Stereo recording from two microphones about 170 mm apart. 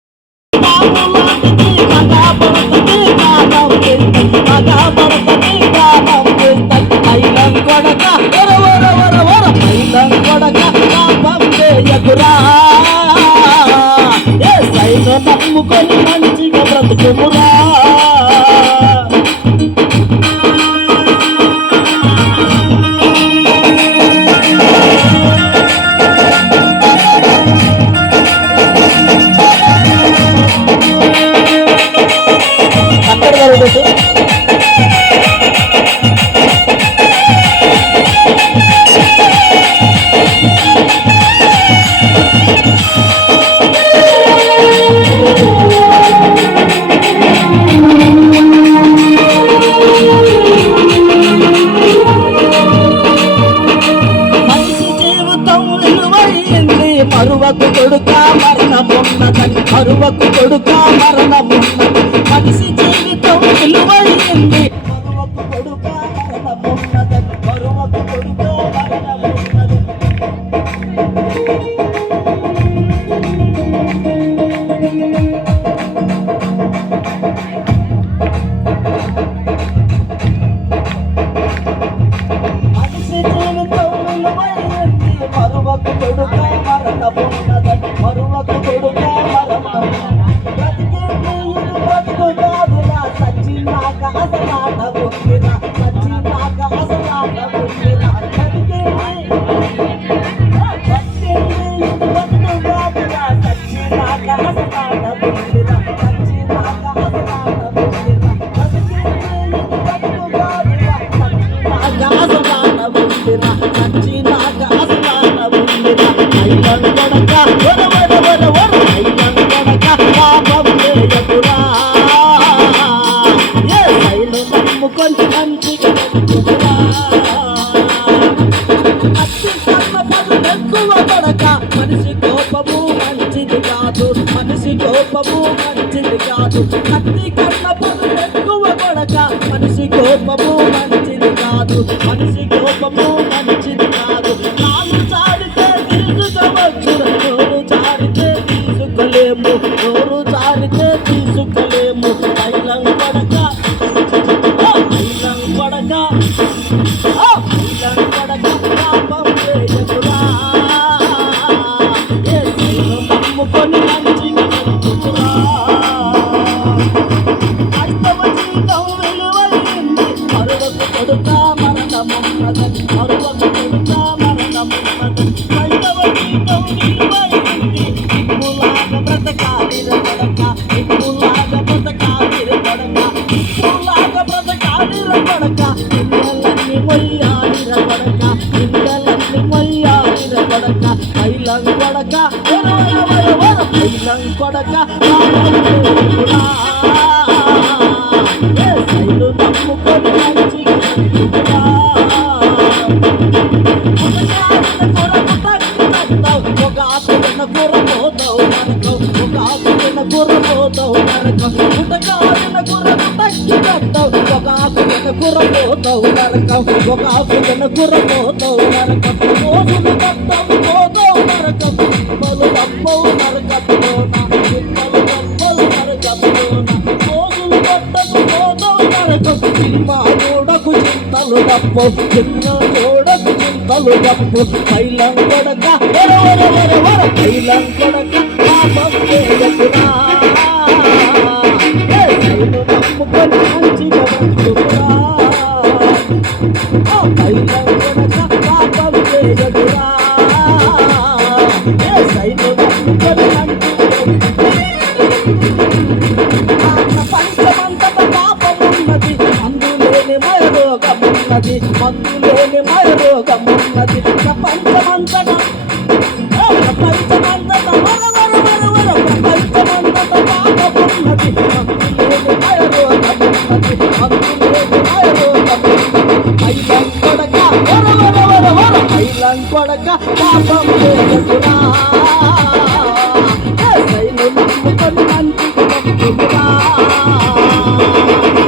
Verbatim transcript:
నమ్ముకొని మంచిగా బ్రతుకుమురా. మరువకు కొడుక మరణమున్నదని, మరువకు కొడుక మరణమున్నది, మనిషి జీవితం విలువైంది. మరువకు కొడుక మరణమున్నదని, మరువకు కొడుక మరణమున్నది. మనిషి జీవితం విలువైంది, మరువకు కొడుక మరణమున్నదని, మరువకు కొడుక మరణమున్నది. బ్రతికే ప్రియుడు బ్రతుకు కాదురా, సచ్చినాక అసలాట ఉందిరా, సచ్చినాక అసలాట ఉందిరా. బ్రతికే ప్రియుడు బ్రతుకు కాదురా, సచ్చినాక అసలాట ఉందిరా, సచ్చినాక అసలాట ఉందిరా. బ్రతికే ప్రియుడు బ్రతుకు కాదురా, సచ్చినాక అసలాట ఉందిరా, సచ్చినాక అసలాట ఉందిరా. ఐలం కొడక వర వర వర వర, ఐలం కొడక పాపం చేయకురా. ఏ ఐలం నమ్ముకొని మంచిగా బ్రతుకురా. అతి కర్మ పదు ఎక్కువ కొడక, మనిషి కోపము మంచిది కాదు, మనిషి కోపము మంచిది కాదు. అతి కర్మ పదు ఎక్కువ కొడక, మనిషి కోపము మంచిది కాదు, మనిషి కోపము మంచిది కాదు. నాలు చాడితే తీసుకోవచ్చు, నోరు చాడితే తీసుకోలేము, నోరు చాడితే తీసుకోలేము. ఐలం కొడక ఐలం కొడక ఐలం కొడక పాపం చేయకురా. ఏ ఐలం నమ్ముకొని మంచిగా బ్రతుకురా. వాస్తవ జీవితం విలువైంది, మరువకు కొడుక మరణమున్నదని, మరువకు కొడుక మరణమున్నదని. వాస్తవ జీవితం విలువైంది, నిప్పులాగా బ్రతకాలిర కొడక, నిప్పులాగా బ్రతకాలిర కొడక, నిప్పులాగా బ్రతకాలిర కొడక. నిందలన్నీ మొయ్యాలిర కొడక, నిందలన్నీ మొయ్యాలిర కొడక. ఐలం కొడక వర వర వర, ఐలం కొడక పాపం చేయకురా. ఏ సైలు నమ్ముకొని మంచిగా బ్రతుకురా. ఒక ఆకున్న కూర పోతావు నరకం, ఒక ఆకున్న కూర పోతావు నరకం. పుట్టకాడిన కూరకు తగ్గి కట్టావు, ఒక ఆకున్న కూర పోతావు నరకం, ఒక ఆకున్న కూర పోతావు నరకం. రోజులు కట్టవు పోతావు నరకం, తిప్పలు తప్పవు నరకములోన, తిప్పలు తప్పవు నరకములోన. రోజులు కట్టకు పోతావు నరకం, సినిమా చూడకు చింతలు తప్పు, సినిమా చూడకు చింతలు తప్పు. ఐలం కొడక వర వర వర వర, ఐలం కొడక పాపం చేయకురా. ఏ ఐలం నమ్ముకొని మంచిగా బ్రతుకురా. ఐలం కొడక పాపం చేయకురా. ఏ ఐలం నమ్ముకొని పంచమంతట పాపమున్నది, అందులేని మయరోగమున్నది, అందులేని మయరోగమున్నది. ప్రపంచమంతట ప్రపంచమంతట వర వర వర వర, ప్రపంచమంతట పాపమున్నది, అందులేని మయరోగమున్నది, అందులేని మయరోగమున్నది. ఐలం కొడక వర వర వర వర, ఐలం కొడక పాపం చేయకురా.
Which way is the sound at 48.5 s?
25° right (ahead or behind).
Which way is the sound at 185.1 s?
40° right (ahead or behind).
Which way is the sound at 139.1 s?
60° right (ahead or behind).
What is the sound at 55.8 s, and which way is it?
Music, 55° right (ahead or behind).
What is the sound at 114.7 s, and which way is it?
Music, 45° right (ahead or behind).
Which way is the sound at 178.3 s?
40° right (ahead or behind).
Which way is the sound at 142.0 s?
45° right (ahead or behind).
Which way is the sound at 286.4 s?
30° right (ahead or behind).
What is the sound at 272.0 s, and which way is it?
Music, 35° right (ahead or behind).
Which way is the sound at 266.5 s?
30° right (ahead or behind).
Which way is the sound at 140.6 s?
35° right (ahead or behind).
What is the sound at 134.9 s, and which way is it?
Music, 55° right (ahead or behind).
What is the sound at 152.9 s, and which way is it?
Music, 50° right (ahead or behind).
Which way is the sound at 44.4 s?
15° right (ahead or behind).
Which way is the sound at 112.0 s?
50° right (ahead or behind).